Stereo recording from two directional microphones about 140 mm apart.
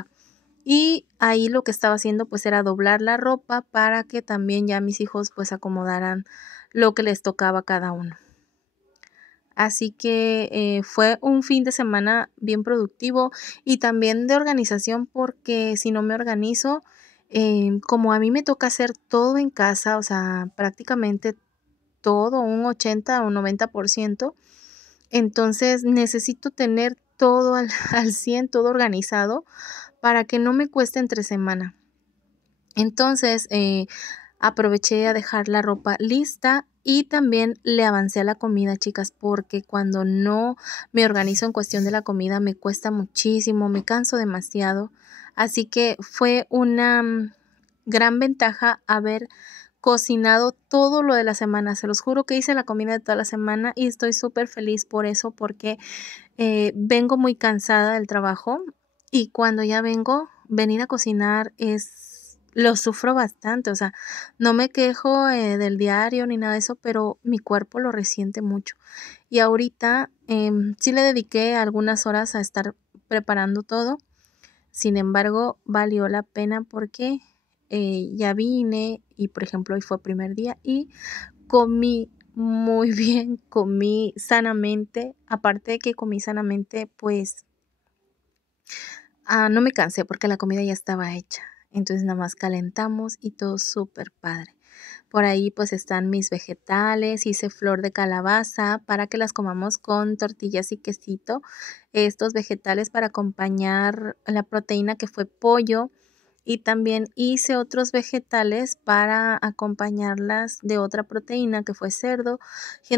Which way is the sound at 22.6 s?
15° left (ahead or behind).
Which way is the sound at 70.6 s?
10° left (ahead or behind).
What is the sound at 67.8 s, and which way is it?
A woman's voice, 15° left (ahead or behind).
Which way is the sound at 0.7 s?
20° left (ahead or behind).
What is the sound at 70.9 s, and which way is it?
A woman's voice, 20° left (ahead or behind).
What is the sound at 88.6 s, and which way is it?
A woman's voice, 20° left (ahead or behind).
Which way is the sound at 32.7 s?
15° left (ahead or behind).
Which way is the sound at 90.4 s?
15° left (ahead or behind).